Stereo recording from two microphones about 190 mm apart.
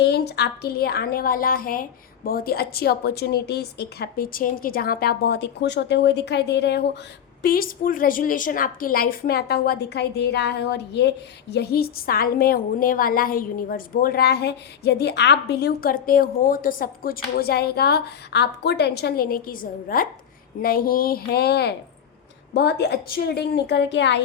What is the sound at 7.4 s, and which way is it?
A woman's voice, 50° left (ahead or behind).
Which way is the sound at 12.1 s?
50° left (ahead or behind).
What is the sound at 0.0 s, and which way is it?
A woman's voice, 60° left (ahead or behind).